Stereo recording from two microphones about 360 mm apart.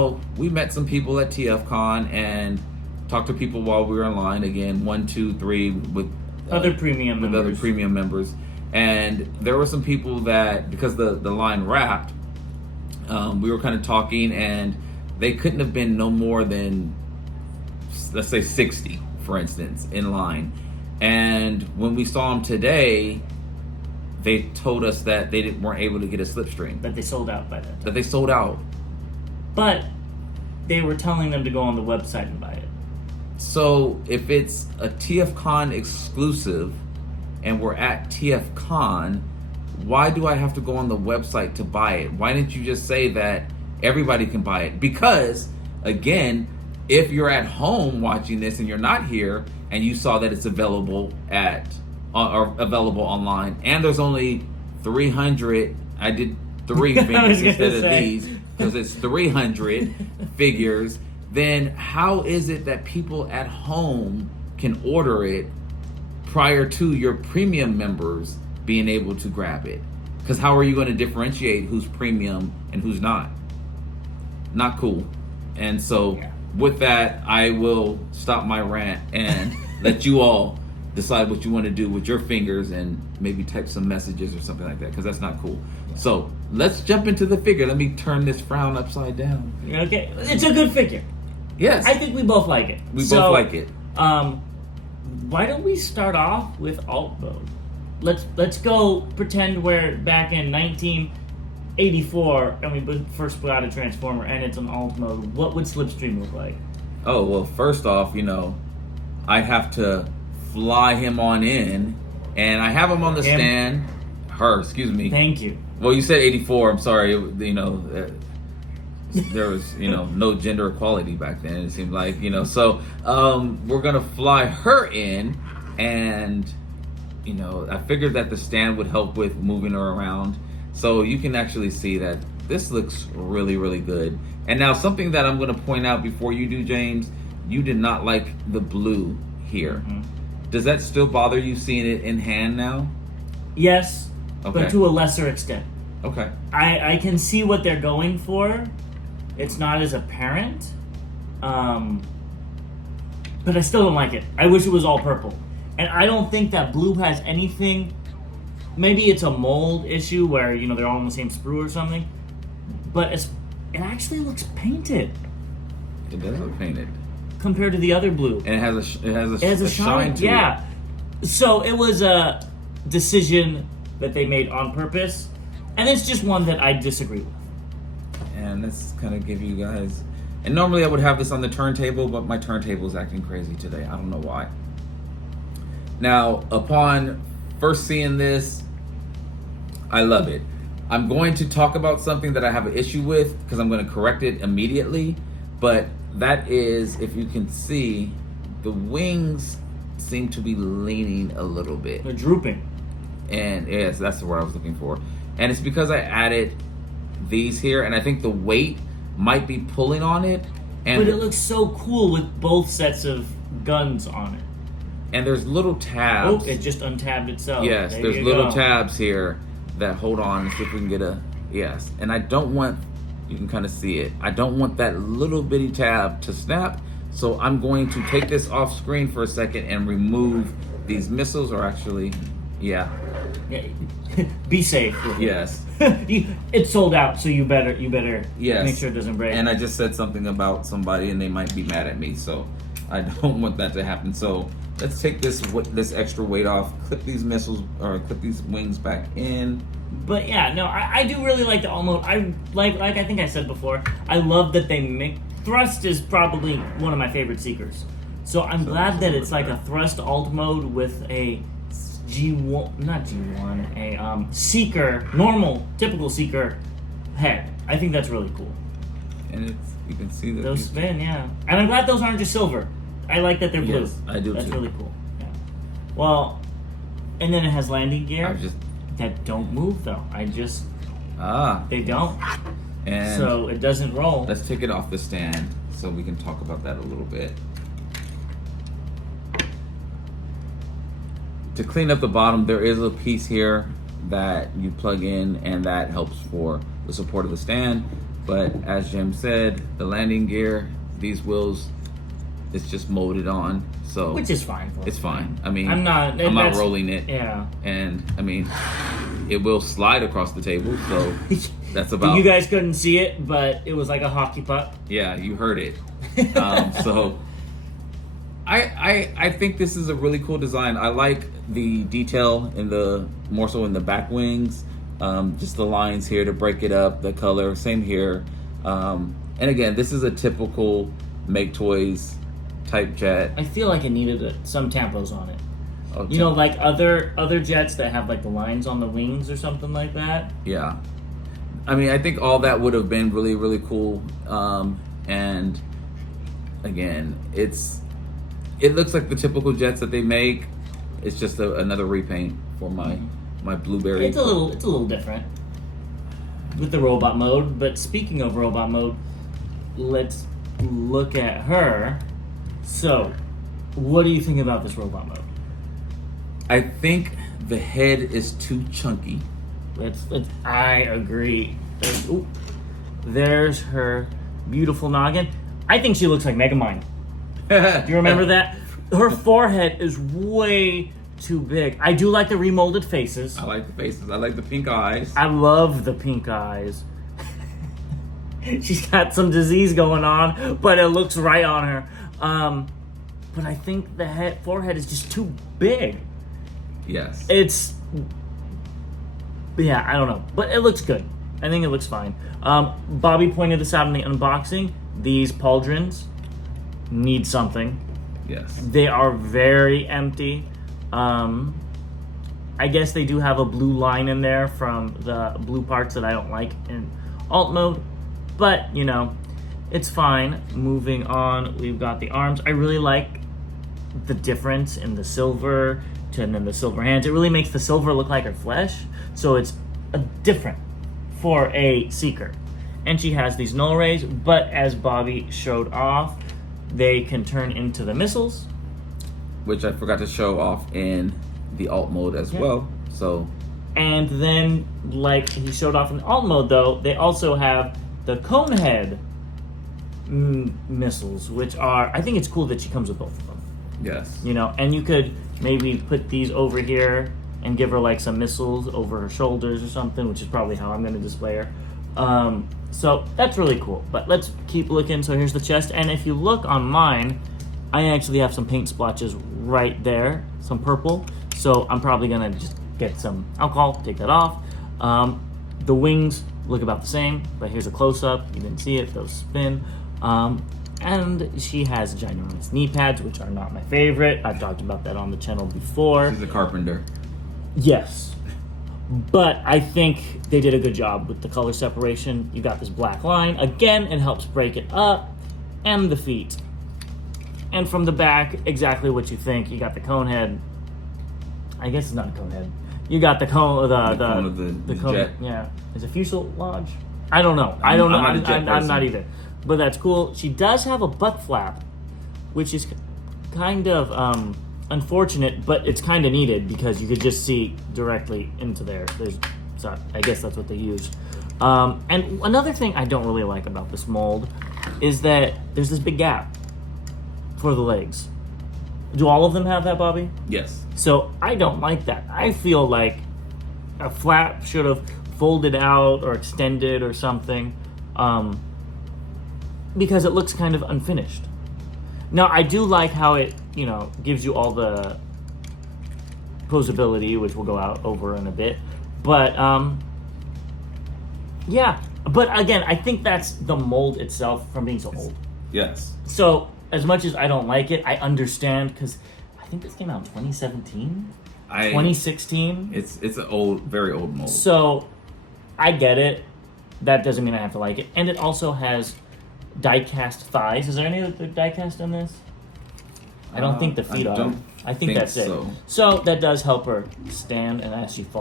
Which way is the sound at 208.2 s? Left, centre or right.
Centre.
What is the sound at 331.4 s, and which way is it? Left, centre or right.
Speech, right.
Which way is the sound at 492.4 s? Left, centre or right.
Centre.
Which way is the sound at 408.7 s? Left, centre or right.
Centre.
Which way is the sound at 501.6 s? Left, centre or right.
Centre.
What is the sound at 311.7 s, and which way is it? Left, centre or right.
Speech, centre.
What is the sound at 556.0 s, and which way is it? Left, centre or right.
Speech, centre.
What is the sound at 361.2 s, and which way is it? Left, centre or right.
Speech, centre.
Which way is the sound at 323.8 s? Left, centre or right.
Centre.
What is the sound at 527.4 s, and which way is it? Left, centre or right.
Speech, centre.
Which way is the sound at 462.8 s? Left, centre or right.
Centre.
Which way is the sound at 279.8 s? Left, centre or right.
Centre.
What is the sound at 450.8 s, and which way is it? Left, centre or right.
Speech, centre.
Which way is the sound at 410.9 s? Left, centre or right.
Centre.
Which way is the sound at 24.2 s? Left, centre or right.
Centre.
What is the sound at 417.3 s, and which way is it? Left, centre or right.
Speech, centre.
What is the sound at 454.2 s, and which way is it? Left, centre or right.
Speech, centre.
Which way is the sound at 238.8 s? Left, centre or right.
Centre.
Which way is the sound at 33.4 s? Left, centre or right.
Centre.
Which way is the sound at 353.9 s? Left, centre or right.
Centre.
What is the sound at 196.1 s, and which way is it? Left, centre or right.
Speech, centre.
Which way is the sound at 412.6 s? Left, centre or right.
Centre.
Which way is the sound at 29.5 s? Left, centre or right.
Centre.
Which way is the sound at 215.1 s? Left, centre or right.
Centre.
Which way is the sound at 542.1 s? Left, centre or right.
Centre.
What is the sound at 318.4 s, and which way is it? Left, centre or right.
Speech, centre.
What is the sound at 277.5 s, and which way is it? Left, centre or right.
Speech, centre.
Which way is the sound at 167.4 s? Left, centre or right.
Centre.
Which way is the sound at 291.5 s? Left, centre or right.
Centre.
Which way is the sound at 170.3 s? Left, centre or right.
Centre.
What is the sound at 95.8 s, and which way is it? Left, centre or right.
Speech, centre.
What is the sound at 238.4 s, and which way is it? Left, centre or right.
Speech, centre.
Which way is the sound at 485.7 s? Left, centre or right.
Centre.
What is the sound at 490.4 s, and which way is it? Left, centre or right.
Speech, centre.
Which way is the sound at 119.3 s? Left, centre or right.
Centre.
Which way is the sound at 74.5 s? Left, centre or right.
Centre.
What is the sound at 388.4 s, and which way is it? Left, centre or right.
Speech, centre.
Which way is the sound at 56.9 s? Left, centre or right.
Centre.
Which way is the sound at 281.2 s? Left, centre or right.
Centre.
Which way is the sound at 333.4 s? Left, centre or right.
Centre.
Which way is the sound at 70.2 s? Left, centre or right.
Centre.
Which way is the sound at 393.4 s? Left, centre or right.
Centre.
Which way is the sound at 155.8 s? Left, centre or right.
Centre.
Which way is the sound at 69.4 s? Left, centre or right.
Centre.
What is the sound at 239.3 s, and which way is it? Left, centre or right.
Speech, centre.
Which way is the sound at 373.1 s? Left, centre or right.
Centre.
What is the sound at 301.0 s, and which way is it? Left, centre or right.
Speech, centre.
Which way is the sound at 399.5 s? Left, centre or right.
Centre.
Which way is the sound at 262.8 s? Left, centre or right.
Centre.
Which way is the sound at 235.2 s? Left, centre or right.
Centre.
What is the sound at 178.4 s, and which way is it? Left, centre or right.
A man's voice, centre.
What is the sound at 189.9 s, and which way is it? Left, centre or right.
Speech, centre.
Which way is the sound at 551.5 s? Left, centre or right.
Centre.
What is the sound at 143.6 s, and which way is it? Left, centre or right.
Speech, centre.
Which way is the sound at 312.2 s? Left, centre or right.
Centre.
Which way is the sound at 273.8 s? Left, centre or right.
Centre.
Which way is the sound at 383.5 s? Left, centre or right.
Centre.